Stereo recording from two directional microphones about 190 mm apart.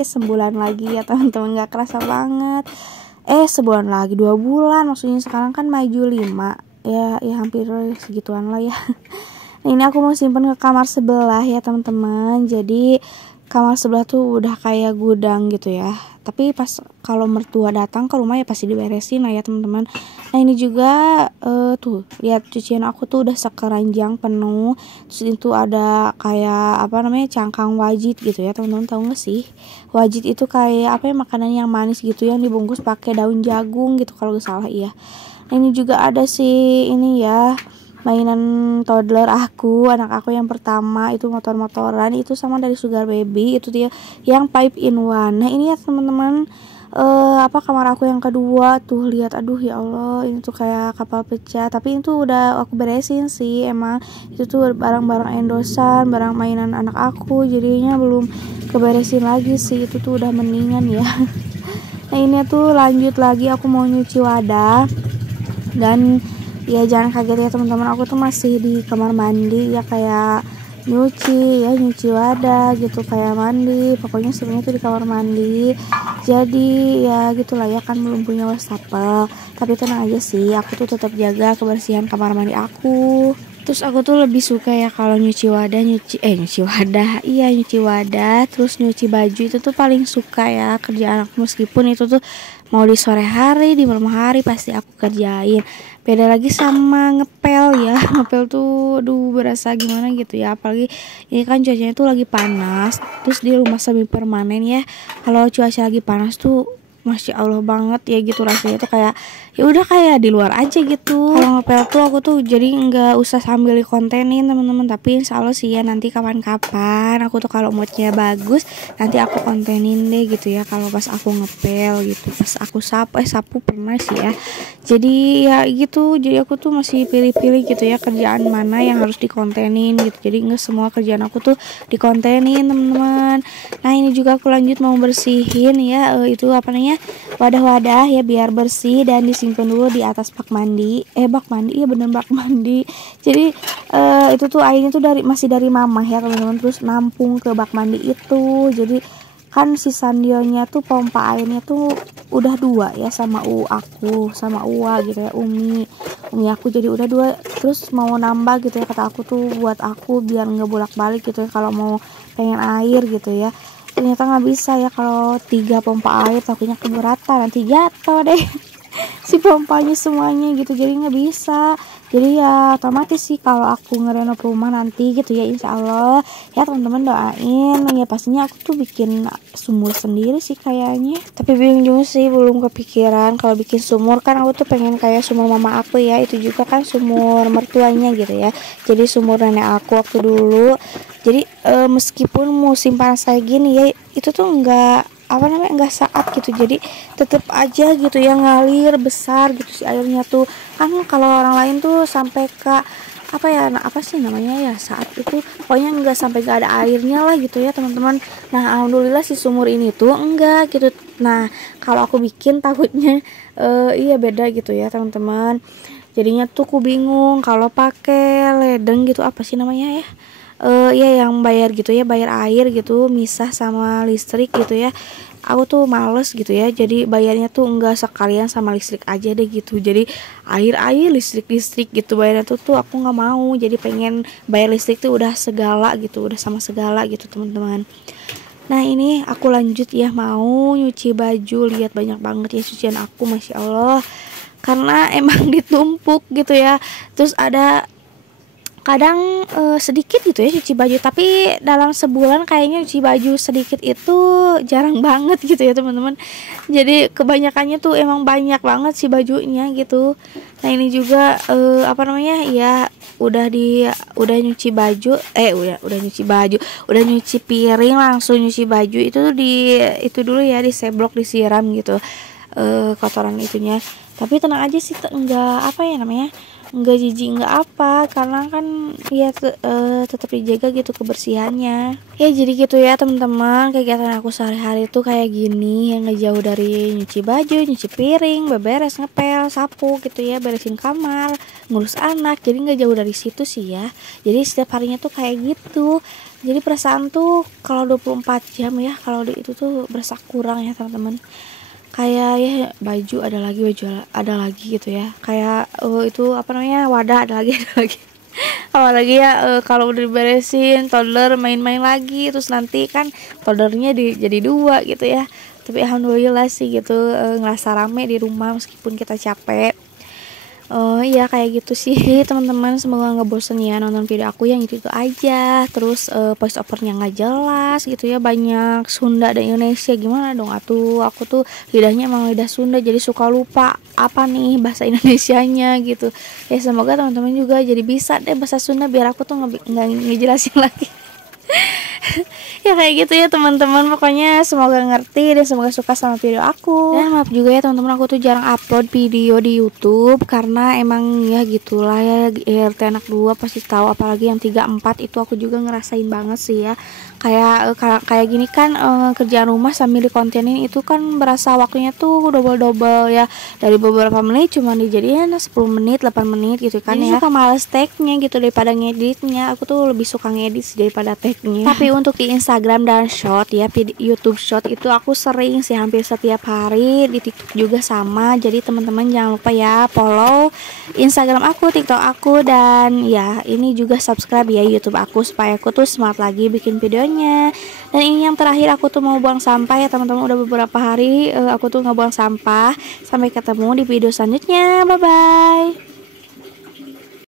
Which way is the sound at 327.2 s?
45° right (ahead or behind).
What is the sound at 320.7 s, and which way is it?
Speech, 40° right (ahead or behind).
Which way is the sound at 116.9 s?
45° right (ahead or behind).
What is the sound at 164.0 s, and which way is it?
Speech, 25° right (ahead or behind).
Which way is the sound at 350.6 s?
50° right (ahead or behind).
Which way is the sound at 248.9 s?
50° right (ahead or behind).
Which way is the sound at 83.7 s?
40° right (ahead or behind).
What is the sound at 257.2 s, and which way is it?
Speech, 40° right (ahead or behind).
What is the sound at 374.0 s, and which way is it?
Speech, 35° right (ahead or behind).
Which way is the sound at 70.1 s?
20° right (ahead or behind).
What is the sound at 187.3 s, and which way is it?
Speech, 45° right (ahead or behind).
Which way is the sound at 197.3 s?
50° right (ahead or behind).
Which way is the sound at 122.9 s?
45° right (ahead or behind).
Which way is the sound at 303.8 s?
35° right (ahead or behind).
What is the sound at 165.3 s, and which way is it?
Speech, 40° right (ahead or behind).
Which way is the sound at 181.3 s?
45° right (ahead or behind).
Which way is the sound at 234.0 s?
40° right (ahead or behind).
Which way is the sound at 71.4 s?
20° right (ahead or behind).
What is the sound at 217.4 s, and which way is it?
Speech, 50° right (ahead or behind).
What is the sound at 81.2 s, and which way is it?
Speech, 55° right (ahead or behind).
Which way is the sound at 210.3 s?
45° right (ahead or behind).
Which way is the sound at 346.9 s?
45° right (ahead or behind).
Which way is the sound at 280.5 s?
35° right (ahead or behind).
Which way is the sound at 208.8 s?
20° right (ahead or behind).